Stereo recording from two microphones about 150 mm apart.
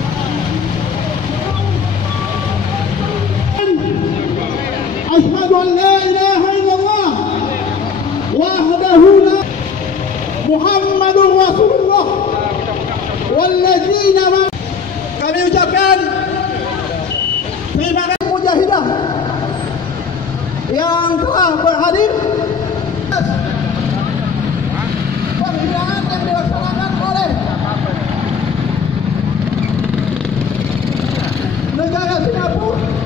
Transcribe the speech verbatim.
أشهد أن لا إله إلا الله وحده لا محمد رسول الله والذين kami ucapkan terima kasih mujahidah yang telah berhadir. Pembinaan yang dilaksanakan oleh negara Singapura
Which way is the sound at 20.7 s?
35° left (ahead or behind).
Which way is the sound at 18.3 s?
30° left (ahead or behind).